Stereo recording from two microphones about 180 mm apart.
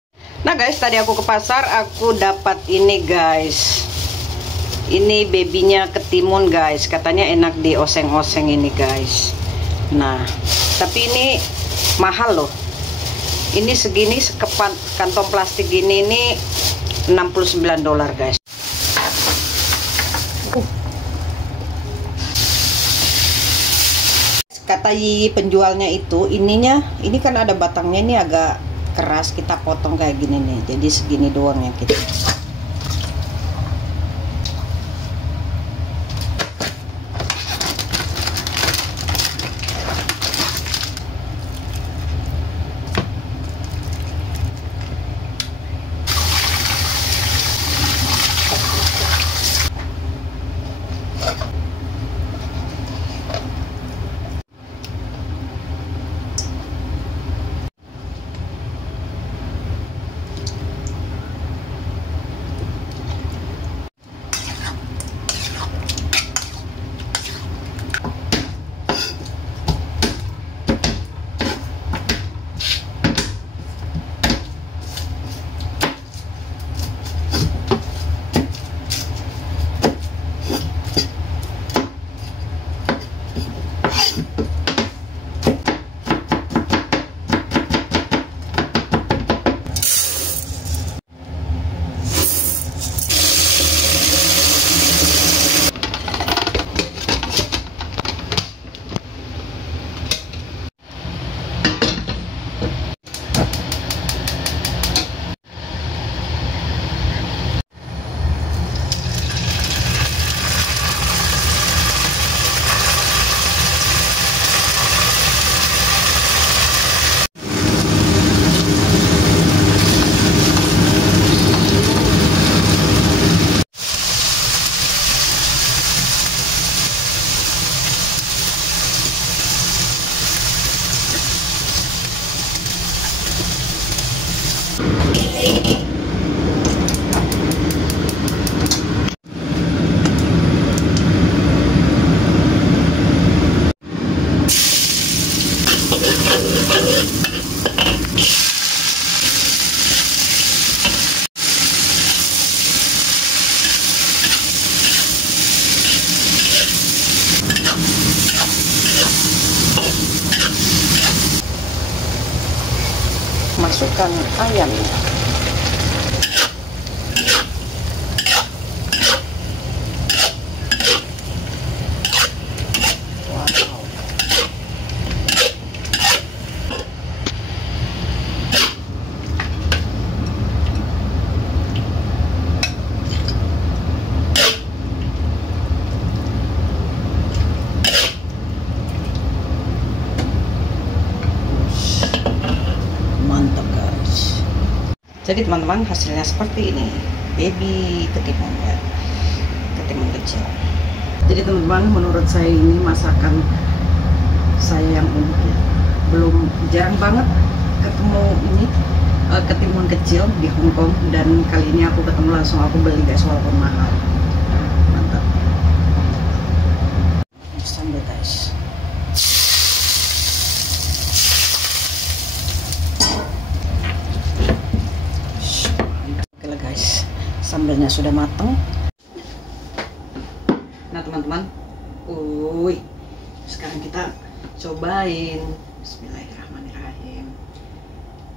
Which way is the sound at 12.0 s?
5° left (ahead or behind).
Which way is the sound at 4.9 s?
5° right (ahead or behind).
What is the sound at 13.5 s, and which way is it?
A woman's voice, 5° right (ahead or behind).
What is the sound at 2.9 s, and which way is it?
A woman's voice, centre (ahead or behind).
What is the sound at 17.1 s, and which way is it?
A woman's voice, centre (ahead or behind).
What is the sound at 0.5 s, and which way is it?
A woman's voice, 5° right (ahead or behind).